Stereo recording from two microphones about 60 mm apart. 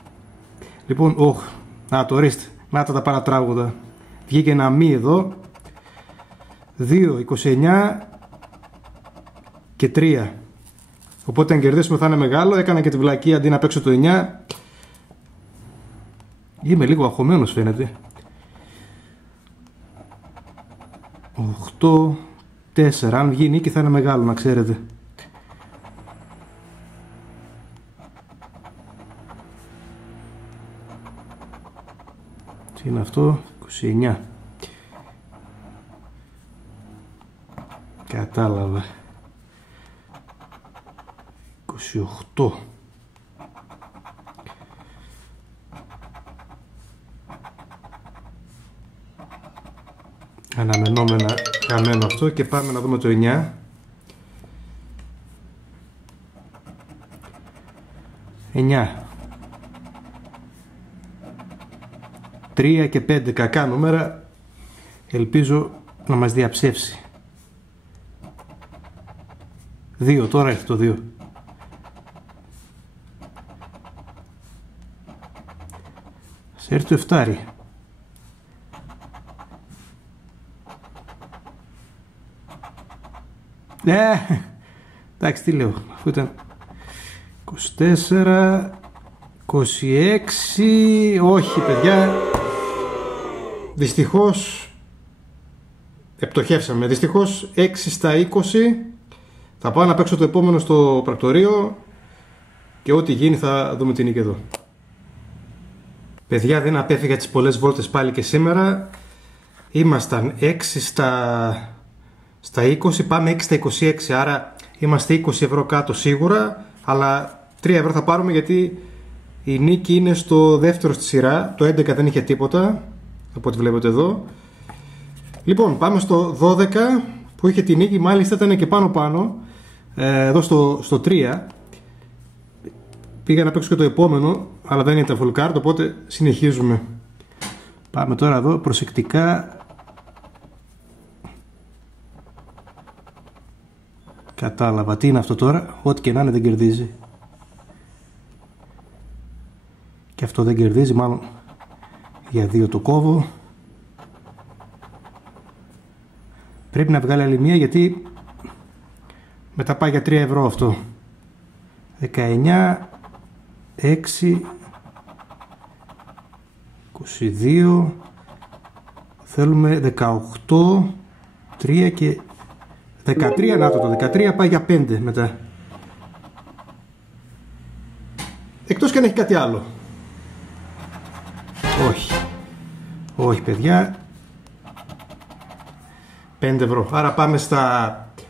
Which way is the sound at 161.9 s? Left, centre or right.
Right.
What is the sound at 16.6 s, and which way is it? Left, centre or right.
A man's voice, right.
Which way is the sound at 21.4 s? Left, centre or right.
Right.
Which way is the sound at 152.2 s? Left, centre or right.
Right.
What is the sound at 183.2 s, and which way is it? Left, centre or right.
A man's voice, right.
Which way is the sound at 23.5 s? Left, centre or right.
Right.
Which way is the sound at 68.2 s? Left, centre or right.
Centre.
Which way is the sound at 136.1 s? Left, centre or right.
Centre.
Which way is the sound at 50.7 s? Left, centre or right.
Centre.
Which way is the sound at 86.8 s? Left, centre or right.
Right.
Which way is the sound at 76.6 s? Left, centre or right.
Right.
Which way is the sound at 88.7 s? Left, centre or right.
Centre.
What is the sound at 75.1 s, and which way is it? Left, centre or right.
Scratch, centre.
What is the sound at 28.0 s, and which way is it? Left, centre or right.
Vehicle, centre.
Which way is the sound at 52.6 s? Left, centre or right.
Centre.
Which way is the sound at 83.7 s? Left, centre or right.
Right.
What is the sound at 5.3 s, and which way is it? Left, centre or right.
Vehicle, centre.